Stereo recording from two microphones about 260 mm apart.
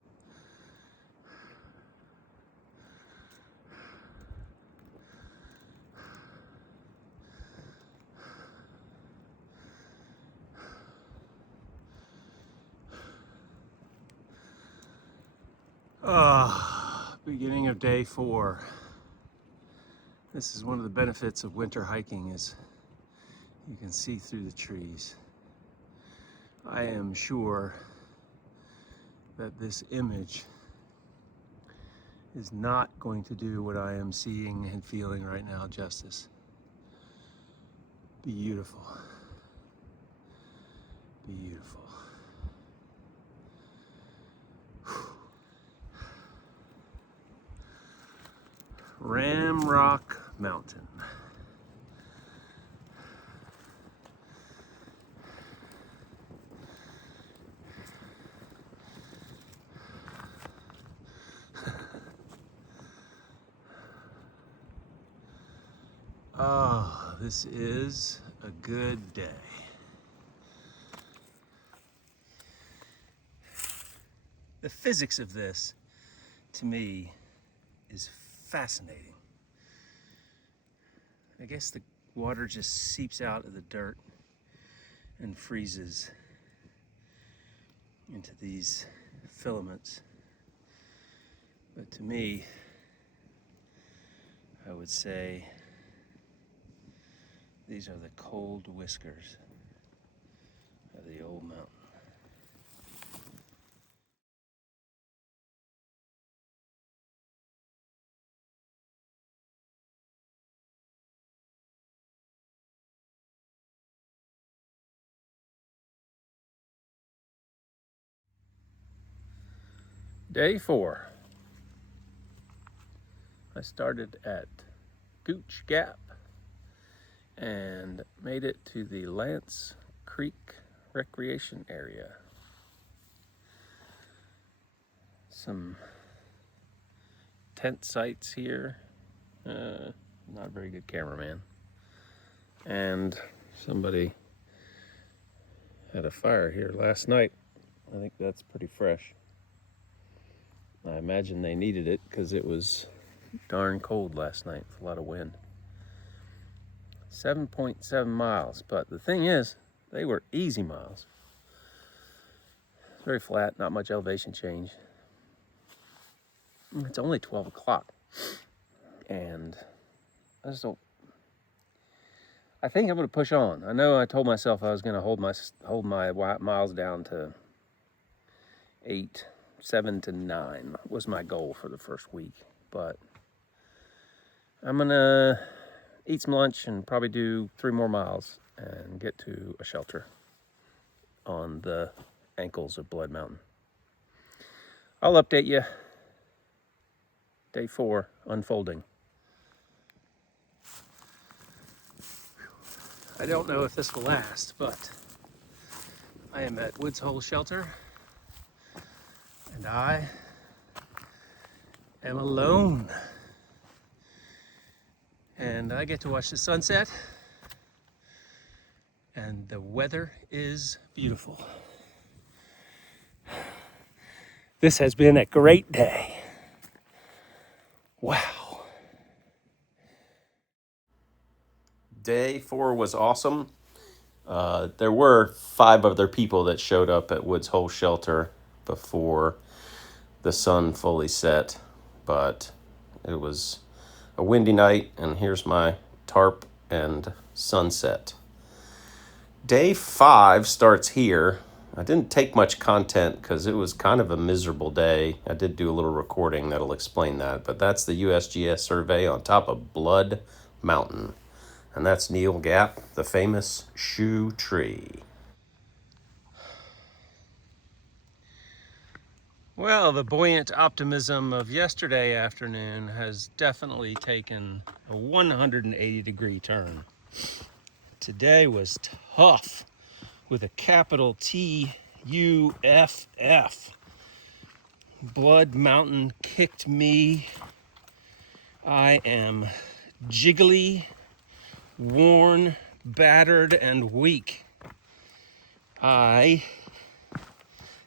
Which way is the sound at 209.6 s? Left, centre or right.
Centre.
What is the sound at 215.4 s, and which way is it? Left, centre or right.
Speech, centre.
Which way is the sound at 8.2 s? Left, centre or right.
Centre.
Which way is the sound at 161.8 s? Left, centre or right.
Centre.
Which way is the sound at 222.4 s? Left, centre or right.
Centre.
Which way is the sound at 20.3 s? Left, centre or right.
Centre.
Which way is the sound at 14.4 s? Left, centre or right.
Centre.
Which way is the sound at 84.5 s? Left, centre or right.
Centre.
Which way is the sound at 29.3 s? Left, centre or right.
Centre.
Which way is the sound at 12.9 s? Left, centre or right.
Centre.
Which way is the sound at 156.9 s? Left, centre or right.
Centre.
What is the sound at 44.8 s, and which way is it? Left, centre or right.
Snort, centre.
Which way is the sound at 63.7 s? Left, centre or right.
Centre.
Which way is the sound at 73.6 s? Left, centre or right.
Centre.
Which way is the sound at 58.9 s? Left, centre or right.
Centre.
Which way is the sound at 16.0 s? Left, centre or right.
Centre.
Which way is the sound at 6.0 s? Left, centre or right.
Centre.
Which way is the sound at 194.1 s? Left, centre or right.
Centre.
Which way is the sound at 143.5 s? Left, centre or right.
Left.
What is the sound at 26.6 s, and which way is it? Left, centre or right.
Speech, centre.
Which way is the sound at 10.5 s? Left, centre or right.
Centre.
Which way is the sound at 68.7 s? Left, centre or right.
Centre.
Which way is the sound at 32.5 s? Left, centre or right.
Centre.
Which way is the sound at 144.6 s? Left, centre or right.
Left.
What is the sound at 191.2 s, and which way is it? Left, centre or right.
Speech, centre.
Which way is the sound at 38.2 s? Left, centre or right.
Centre.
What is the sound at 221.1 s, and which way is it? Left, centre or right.
Speech, right.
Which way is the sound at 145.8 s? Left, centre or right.
Left.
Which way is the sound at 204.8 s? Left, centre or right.
Centre.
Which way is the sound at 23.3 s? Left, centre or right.
Centre.